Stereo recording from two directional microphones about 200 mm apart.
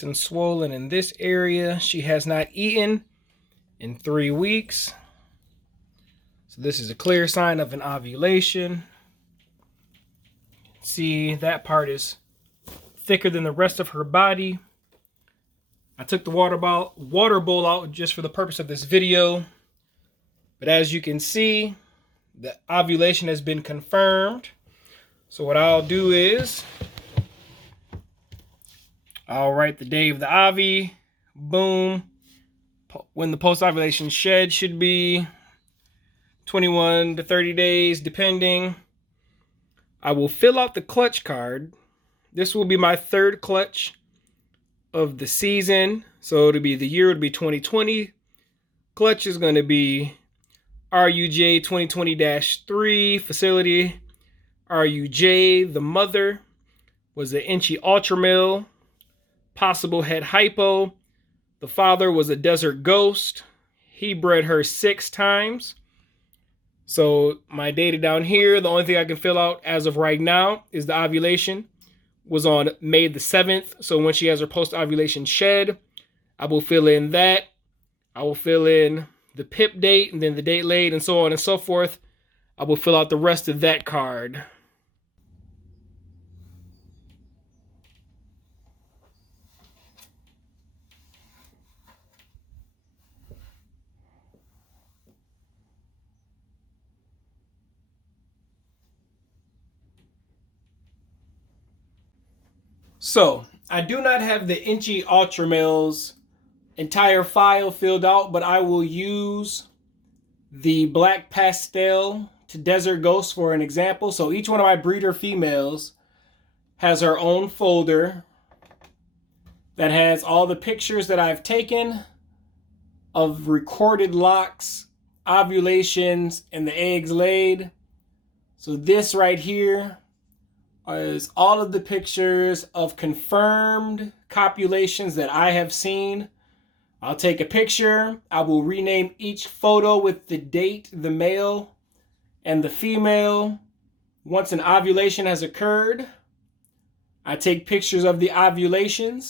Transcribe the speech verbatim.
and swollen in this area. She has not eaten in three weeks. So this is a clear sign of an ovulation. See, that part is thicker than the rest of her body. I took the water bowl, water bowl out just for the purpose of this video. But as you can see, the ovulation has been confirmed. So what I'll do is, I'll write the day of the Ovi. Boom. When the post-ovulation shed should be twenty-one to thirty days, depending. I will fill out the clutch card. This will be my third clutch of the season. So it'll be the year would be twenty twenty. Clutch is going to be R U J twenty twenty dash three. Facility R U J. The mother was an Inchi Ultramil. Possible head hypo. The father was a Desert Ghost. He bred her six times. So my data down here, the only thing I can fill out as of right now is the ovulation was on May the seventh. So when she has her post-ovulation shed, I will fill in that. I will fill in the P I P date and then the date laid and so on and so forth. I will fill out the rest of that card. So, I do not have the Inchi Ultramil's entire file filled out, but I will use the Black Pastel to Desert Ghost for an example. So each one of my breeder females has her own folder that has all the pictures that I've taken of recorded locks, ovulations, and the eggs laid. So this right here is all of the pictures of confirmed copulations that I have seen. I'll take a picture. I will rename each photo with the date, the male, and the female. Once an ovulation has occurred, I take pictures of the ovulations.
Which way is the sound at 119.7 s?
30° left (ahead or behind).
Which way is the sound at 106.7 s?
35° left (ahead or behind).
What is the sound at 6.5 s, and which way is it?
Speech, 15° left (ahead or behind).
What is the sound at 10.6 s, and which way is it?
Speech, 10° left (ahead or behind).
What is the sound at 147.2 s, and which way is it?
Speech, 30° left (ahead or behind).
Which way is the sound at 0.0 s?
10° left (ahead or behind).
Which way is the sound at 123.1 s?
25° left (ahead or behind).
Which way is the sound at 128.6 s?
25° left (ahead or behind).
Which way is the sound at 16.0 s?
10° left (ahead or behind).